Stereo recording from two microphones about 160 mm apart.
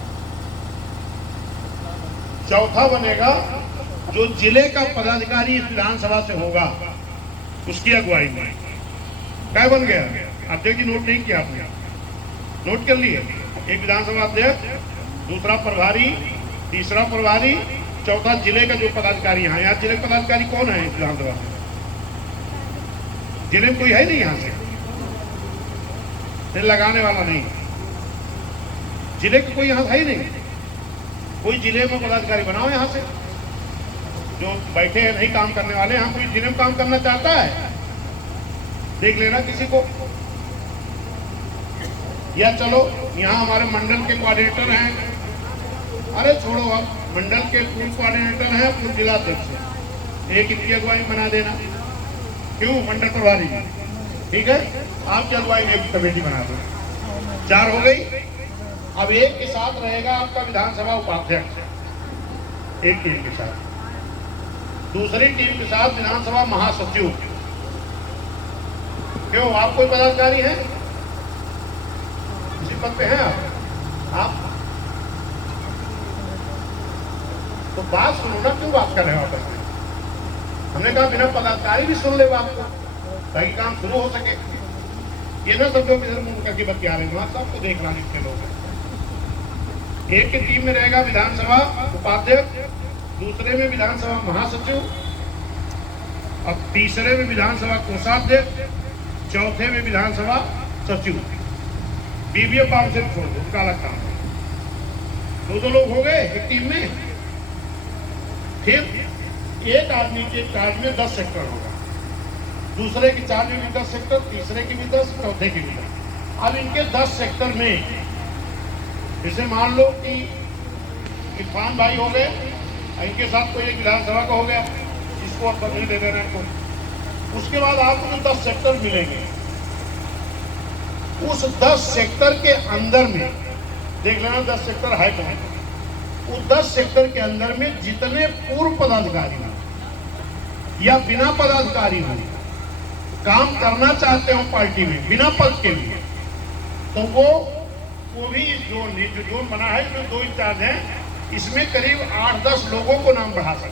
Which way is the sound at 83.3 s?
30° right (ahead or behind).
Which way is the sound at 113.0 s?
25° right (ahead or behind).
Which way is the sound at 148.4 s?
15° right (ahead or behind).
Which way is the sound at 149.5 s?
20° right (ahead or behind).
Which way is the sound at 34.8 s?
15° right (ahead or behind).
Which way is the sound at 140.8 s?
20° right (ahead or behind).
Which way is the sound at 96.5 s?
10° right (ahead or behind).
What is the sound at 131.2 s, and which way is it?
Speech, 20° right (ahead or behind).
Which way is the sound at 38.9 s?
20° right (ahead or behind).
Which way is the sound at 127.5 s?
20° right (ahead or behind).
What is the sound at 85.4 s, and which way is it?
Speech, 35° right (ahead or behind).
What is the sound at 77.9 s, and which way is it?
Speech, 25° right (ahead or behind).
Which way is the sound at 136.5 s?
20° right (ahead or behind).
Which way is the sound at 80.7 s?
25° right (ahead or behind).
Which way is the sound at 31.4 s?
15° right (ahead or behind).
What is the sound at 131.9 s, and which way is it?
Speech, 20° right (ahead or behind).